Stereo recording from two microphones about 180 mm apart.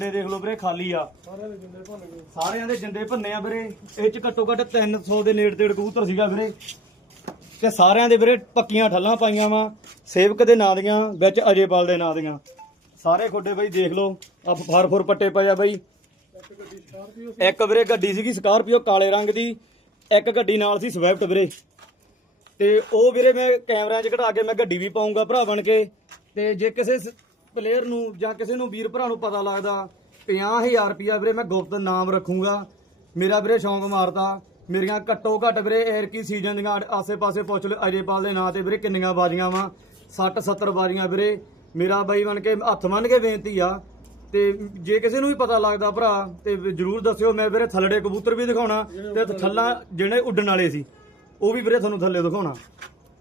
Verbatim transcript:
ਦੇਖ ਲਓ ਵੀਰੇ ਖਾਲੀ ਆ ਸਾਰਿਆਂ ਦੇ ਜਿੰਦੇ ਭੰਨੇ ਆ ਵੀਰੇ। ਇਹ ਚ ਘੱਟੋ ਘੱਟ ਤਿੰਨ ਸੌ ਦੇ ਨੇੜੇ ਤੇੜ ਕਬੂਤਰ ਸੀਗਾ ਵੀਰੇ ਤੇ ਸਾਰਿਆਂ ਦੇ ਵੀਰੇ ਪੱਕੀਆਂ ਠੱਲਾਂ ਪਾਈਆਂ ਵਾ ਸੇਵਕ ਦੇ ਨਾਂ ਦੀਆਂ ਵਿੱਚ ਅਜੇਪਾਲ ਦੇ ਨਾਂ ਦੀਆਂ। ਸਾਰੇ ਖੋਡੇ ਬਾਈ ਦੇਖ ਲਓ ਆ ਫਾਰ ਫੁਰ ਪੱਟੇ ਪਏ ਆ ਬਾਈ। ਇੱਕ ਵੀਰੇ ਗੱਡੀ ਸੀਗੀ ਸਕਾਰਪੀਓ ਕਾਲੇ ਰੰਗ ਦੀ, ਇੱਕ ਗੱਡੀ ਨਾਲ ਸੀ ਸਵਿਫਟ ਵੀਰੇ। ਤੇ ਉਹ ਵੀਰੇ ਮੈਂ ਕੈਮਰਿਆਂ 'ਚ ਘਟਾ ਕੇ ਮੈਂ ਗੱਡੀ ਵੀ ਪਾਉਂਗਾ ਭਰਾ ਬਣ ਕੇ। ਤੇ ਜੇ ਕਿਸੇ ਪਲੇਅਰ ਨੂੰ ਜਾਂ ਕਿਸੇ ਨੂੰ ਵੀਰ ਭਰਾ ਨੂੰ ਪਤਾ ਲੱਗਦਾ ਪੰਜਾਹ ਹਜ਼ਾਰ ਰੁਪਇਆ ਵੀਰੇ ਮੈਂ ਗੁਪਤ ਨਾਮ ਰੱਖੂੰਗਾ। ਮੇਰਾ ਵੀਰੇ ਸ਼ੌਂਕ ਮਾਰਦਾ ਮੇਰੀਆਂ ਘੱਟੋ ਘੱਟ ਵੀਰੇ ਐਰਕੀ ਸੀਜ਼ਨ ਦੀਆਂ ਆਸੇ ਪਾਸੇ ਪੁੱਛ ਲਓ ਅਜੇਪਾਲ ਦੇ ਨਾਂ ਤੇ ਵੀਰੇ ਕਿੰਨੀਆਂ ਬਾਜ਼ੀਆਂ ਵਾ ਸੱਠ ਸੱਤਰ ਬਾਜ਼ੀਆਂ ਵੀਰੇ। ਮੇਰਾ ਬਾਈ ਬਣ ਕੇ ਹੱਥ ਮੰਨ ਕੇ ਬੇਨਤੀ ਆ ਤੇ ਜੇ ਕਿਸੇ ਨੂੰ ਵੀ ਪਤਾ ਲੱਗਦਾ ਭਰਾ ਤੇ ਜਰੂਰ ਦੱਸਿਓ। ਮੈਂ ਵੀਰੇ ਥੱਲੜੇ ਕਬੂਤਰ ਵੀ ਦਿਖਾਉਣਾ ਤੇ ਥੱਲਾਂ ਜਿਹੜੇ ਉੱਡਣ ਵਾਲੇ ਸੀ ਉਹ ਵੀ ਵੀਰੇ ਤੁਹਾਨੂੰ ਥੱਲੇ ਦਿਖਾਉਣਾ।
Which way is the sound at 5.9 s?
35° left (ahead or behind).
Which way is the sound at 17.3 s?
15° left (ahead or behind).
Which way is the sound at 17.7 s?
15° left (ahead or behind).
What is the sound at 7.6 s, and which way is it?
A man's voice, 40° left (ahead or behind).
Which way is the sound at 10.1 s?
20° left (ahead or behind).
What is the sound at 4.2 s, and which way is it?
A man's voice, 60° left (ahead or behind).